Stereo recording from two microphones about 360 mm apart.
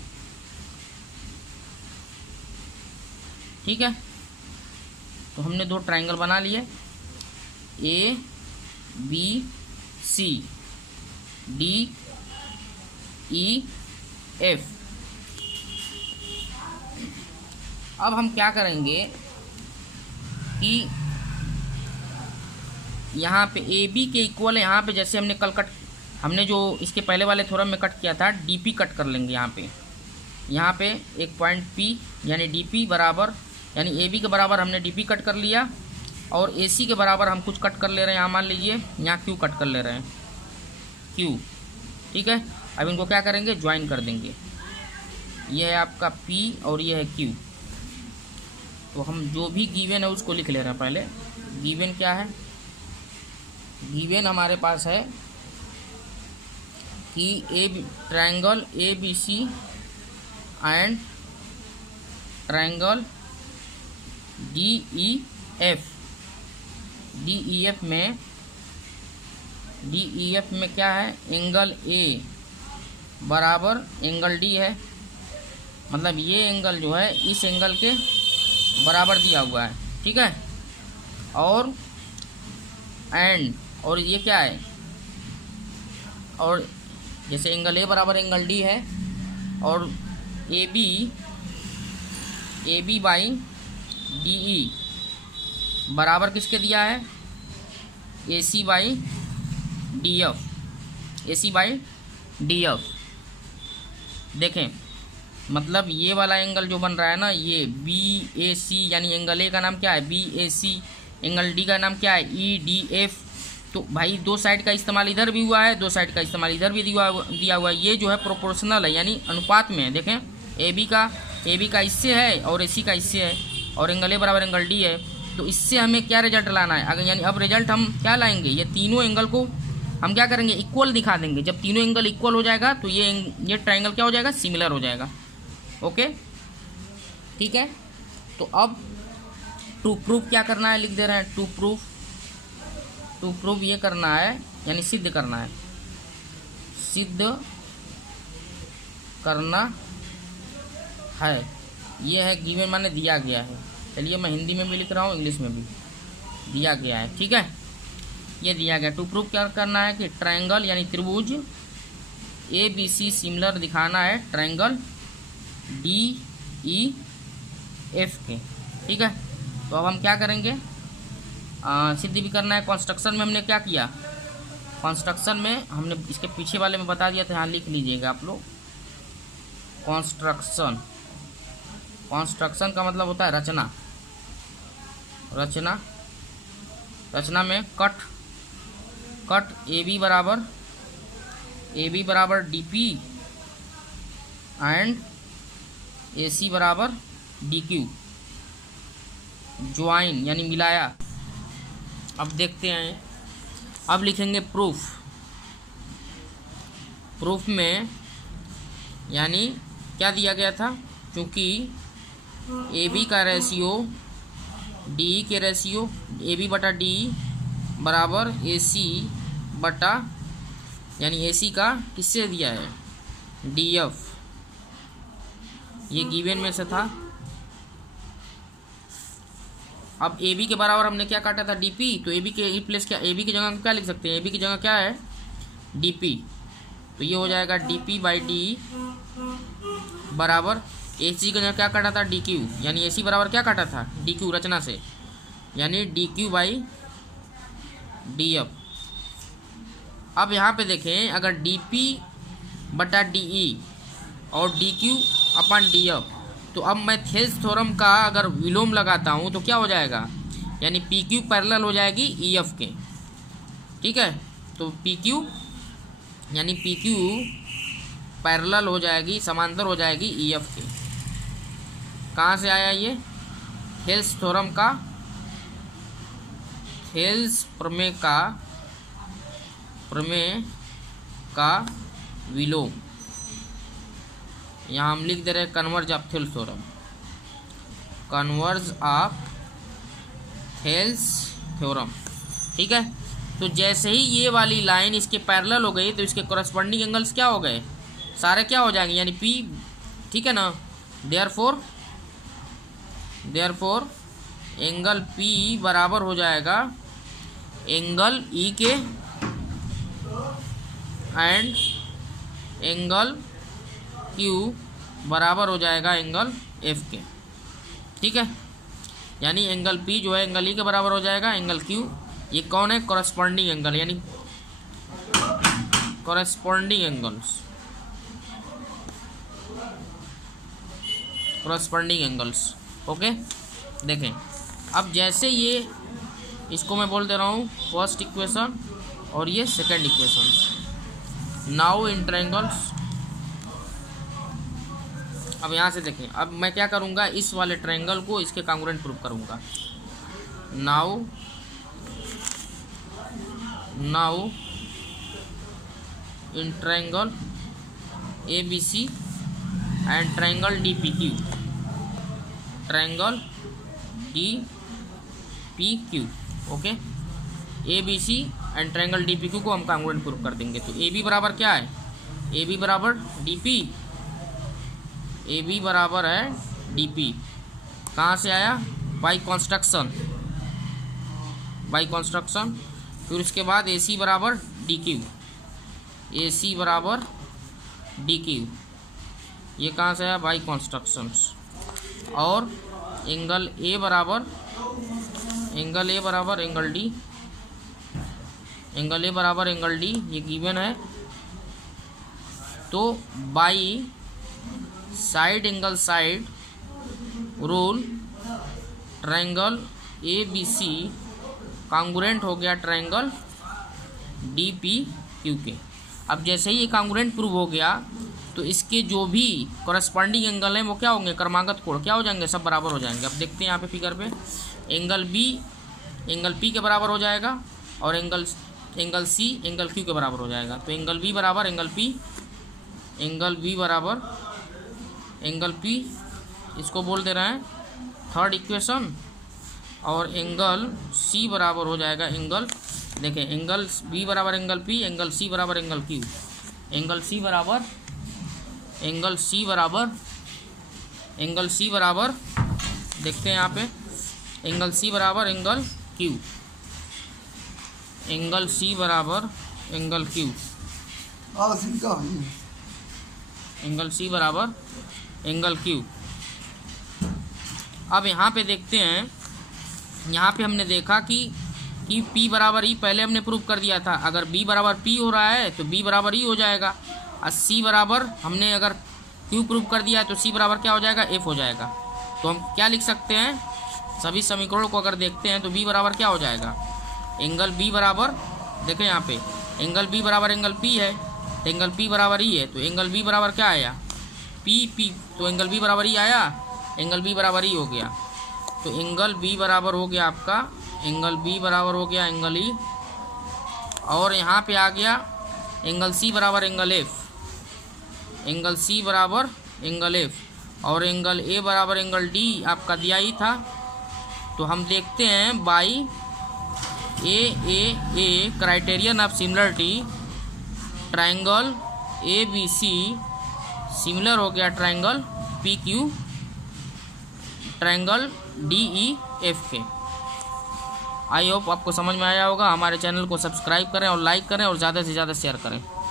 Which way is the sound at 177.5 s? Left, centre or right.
Right.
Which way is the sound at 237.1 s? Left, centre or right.
Centre.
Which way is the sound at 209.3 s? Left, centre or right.
Centre.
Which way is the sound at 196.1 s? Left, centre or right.
Right.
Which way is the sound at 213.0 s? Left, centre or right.
Centre.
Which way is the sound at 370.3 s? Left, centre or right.
Centre.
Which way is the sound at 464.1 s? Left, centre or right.
Centre.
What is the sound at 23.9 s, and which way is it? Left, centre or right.
Speech, centre.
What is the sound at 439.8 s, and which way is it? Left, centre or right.
Speech, centre.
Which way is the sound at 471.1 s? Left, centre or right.
Centre.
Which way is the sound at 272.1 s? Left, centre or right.
Centre.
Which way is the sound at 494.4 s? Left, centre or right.
Centre.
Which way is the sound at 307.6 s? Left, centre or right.
Centre.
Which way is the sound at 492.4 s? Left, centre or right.
Centre.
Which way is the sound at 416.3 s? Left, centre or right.
Centre.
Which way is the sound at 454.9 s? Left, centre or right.
Centre.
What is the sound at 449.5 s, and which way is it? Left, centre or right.
A man's voice, centre.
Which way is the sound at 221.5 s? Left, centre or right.
Centre.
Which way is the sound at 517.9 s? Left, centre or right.
Centre.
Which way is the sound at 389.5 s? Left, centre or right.
Centre.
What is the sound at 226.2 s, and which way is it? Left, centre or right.
Speech, centre.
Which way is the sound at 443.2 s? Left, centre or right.
Centre.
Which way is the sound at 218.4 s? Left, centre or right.
Centre.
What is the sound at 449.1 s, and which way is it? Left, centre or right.
Speech, centre.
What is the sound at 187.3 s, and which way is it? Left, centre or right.
Speech, centre.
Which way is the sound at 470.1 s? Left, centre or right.
Centre.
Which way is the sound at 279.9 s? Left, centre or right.
Centre.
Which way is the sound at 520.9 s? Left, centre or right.
Centre.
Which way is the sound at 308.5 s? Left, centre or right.
Centre.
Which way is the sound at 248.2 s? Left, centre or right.
Centre.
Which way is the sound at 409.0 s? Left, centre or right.
Centre.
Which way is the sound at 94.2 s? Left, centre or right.
Centre.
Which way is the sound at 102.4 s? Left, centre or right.
Centre.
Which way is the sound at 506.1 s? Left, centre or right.
Centre.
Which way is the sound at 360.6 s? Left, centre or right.
Centre.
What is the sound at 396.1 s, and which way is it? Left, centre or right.
Speech, centre.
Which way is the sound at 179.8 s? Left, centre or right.
Centre.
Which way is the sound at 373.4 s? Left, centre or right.
Centre.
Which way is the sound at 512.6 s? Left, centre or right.
Centre.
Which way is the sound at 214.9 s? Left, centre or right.
Centre.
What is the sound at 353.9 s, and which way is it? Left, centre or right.
A man's voice, centre.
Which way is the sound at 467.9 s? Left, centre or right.
Centre.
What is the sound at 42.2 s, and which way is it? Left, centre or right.
A man's voice, centre.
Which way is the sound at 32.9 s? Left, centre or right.
Centre.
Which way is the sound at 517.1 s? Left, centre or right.
Centre.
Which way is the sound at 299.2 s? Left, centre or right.
Centre.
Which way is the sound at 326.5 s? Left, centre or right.
Centre.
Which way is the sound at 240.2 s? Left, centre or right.
Centre.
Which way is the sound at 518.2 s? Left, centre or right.
Centre.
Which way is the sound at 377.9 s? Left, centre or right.
Centre.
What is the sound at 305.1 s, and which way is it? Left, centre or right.
Mantra, centre.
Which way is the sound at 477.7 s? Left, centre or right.
Centre.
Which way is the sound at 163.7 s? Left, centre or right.
Centre.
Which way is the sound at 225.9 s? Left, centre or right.
Centre.